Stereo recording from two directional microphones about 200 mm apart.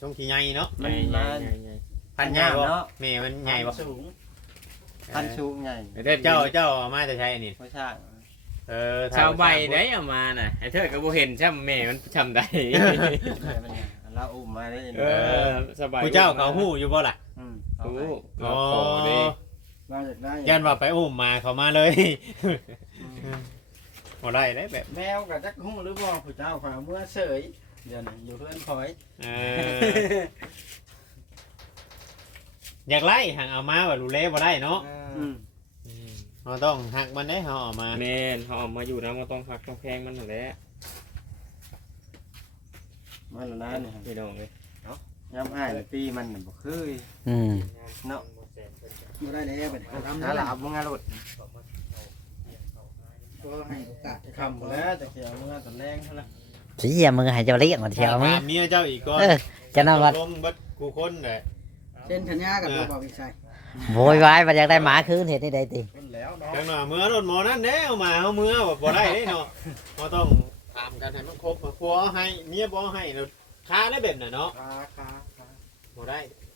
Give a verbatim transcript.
ช่วงที่ใหญ่เนาะมันมาพันใหญ่เนาะแม่มันใหญ่บ่สูงพันสูงใหญ่เด้อเจ้าเจ้ามาจะใช้อันนี้บ่ใช่เออชาวใบได้เอามาน่ะไอ้เธอก็บ่เห็นใช่แม่มันทำได้เราอุ้มมาได้เออสบายผู้เจ้าเขาฮู้อยู่บ่ล่ะอือฮู้อ๋อมาจากได้ยันว่าไปอุ้มมาเขามาเลยบ่ได้ได้แบบแมวก็จักฮู้หรือบ่ผู้เจ้าเขาเมื่อเสยเดี๋ยวนี้อยู่เพื่อนคอยเอออยากไล่หังเอามาว่ารู้แล้วบ่ได้เนาะอือเราต้องหักมันได้เขาออกมาแม่นเขาออกมาอยู่นะมันต้องหักต้องแพงมันนั่นแหละมันละนั่นนี่พี่น้องเลยเนาะย้ำอ้ายปีมันบ่เคยอืมเนาะบ่ได้แล้วบัดนี้หาหลาบมึงงานรถก็ให้โอกาสจะคำแล้วแต่เขียวมึงตอนแรงเท่านั้นสิอย่ามึงให้เจ้าเลี้ยงมันเที่ยวมั้ยเมียเจ้าอีกก่อนเออจะนำว่าลงบัดกูคนแหละเส้นสัญญากับบ่บ่อีกใส่โวยวายว่าอยากได้หมาคืนเฮ็ดได้ติจังหน่อยเมื่อรถหมอนั่นเด้เอามาเฮาเมื่อบ่ได้เด้เนาะบ่ต้องถามกันให้มันครบมาผัวให้เมียบ่ให้คาได้แบบน่ะเนาะคาคาบ่ได้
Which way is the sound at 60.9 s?
35° left (ahead or behind).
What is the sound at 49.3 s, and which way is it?
A man's voice, 55° right (ahead or behind).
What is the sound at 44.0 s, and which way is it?
Speech, 35° right (ahead or behind).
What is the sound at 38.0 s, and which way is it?
Music, 40° right (ahead or behind).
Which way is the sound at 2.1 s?
15° left (ahead or behind).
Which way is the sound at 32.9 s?
35° left (ahead or behind).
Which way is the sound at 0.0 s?
15° left (ahead or behind).